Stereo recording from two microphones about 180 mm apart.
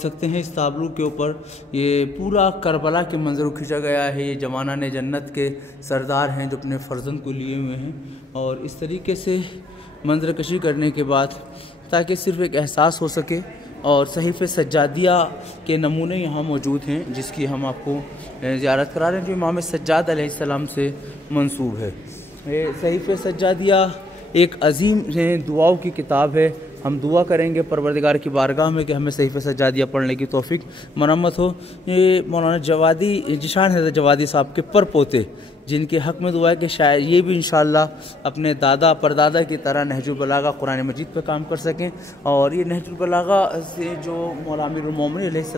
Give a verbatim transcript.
सकते हैं इस ताबलू के ऊपर ये पूरा करबला के मंजर खींचा गया है। ये जमाना ने जन्नत के सरदार हैं जो अपने फ़र्जंद को लिए हुए हैं और इस तरीके से मंजर कशी करने के बाद ताकि सिर्फ एक एहसास हो सके। और सहीफ़े सज्जादिया के नमूने यहाँ मौजूद हैं जिसकी हम आपको ज़ियारत करा रहे हैं जो इमाम सज्जाद अलैहिस्सलाम से मंसूब है। सहीफ़े सज्जादिया एक अजीम दुआओं की किताब है। हम दुआ करेंगे परवरदिगार की बारगाह में कि हमें सहीफ़े सज्जादिया पढ़ने की तौफीक मरम्मत हो। ये मौलाना जवादी जिशान हज़रत जवादी साहब के पर पोते जिनके हक़ में दुआ है कि शायद ये भी इंशाअल्लाह अपने दादा परदादा की तरह नहजुल बलागा कुरान मजीद पर काम कर सकें। और ये नहजुल बलागा से जो मौलाना अमीरुल मोमिनीन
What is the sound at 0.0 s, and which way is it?
A man's voice, 40° left (ahead or behind).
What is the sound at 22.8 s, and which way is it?
A man's voice, 20° left (ahead or behind).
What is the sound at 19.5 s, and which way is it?
A man's voice, centre (ahead or behind).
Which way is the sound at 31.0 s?
30° left (ahead or behind).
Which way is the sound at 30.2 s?
15° left (ahead or behind).